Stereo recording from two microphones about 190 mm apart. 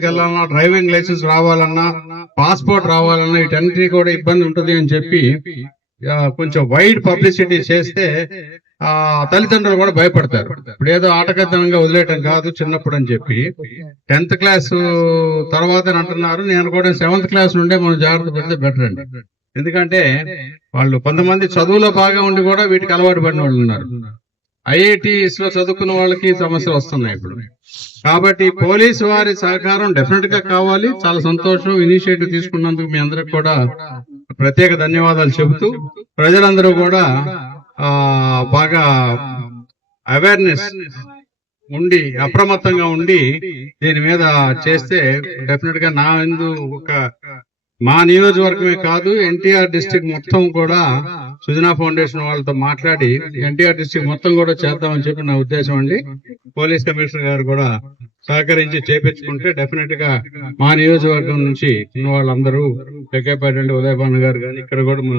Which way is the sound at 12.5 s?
40° left (ahead or behind).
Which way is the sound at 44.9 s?
35° left (ahead or behind).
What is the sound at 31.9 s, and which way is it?
Speech, 20° left (ahead or behind).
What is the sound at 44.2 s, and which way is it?
Speech, 20° left (ahead or behind).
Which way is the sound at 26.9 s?
35° left (ahead or behind).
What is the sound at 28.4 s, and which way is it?
Speech, 20° left (ahead or behind).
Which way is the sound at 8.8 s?
35° left (ahead or behind).